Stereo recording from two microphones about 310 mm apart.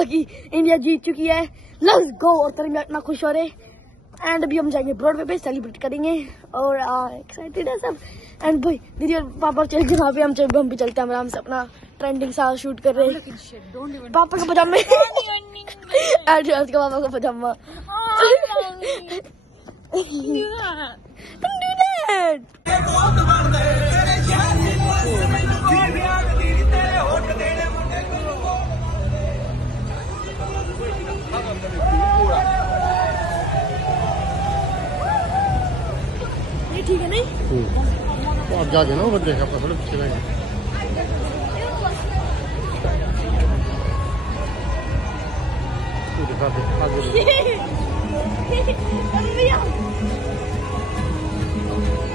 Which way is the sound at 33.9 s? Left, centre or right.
Centre.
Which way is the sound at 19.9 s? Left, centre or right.
Centre.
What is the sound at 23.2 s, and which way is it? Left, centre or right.
Music, left.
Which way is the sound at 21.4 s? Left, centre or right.
Centre.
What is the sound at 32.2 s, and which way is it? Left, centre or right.
Hubbub, centre.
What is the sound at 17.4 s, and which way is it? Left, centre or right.
Speech, centre.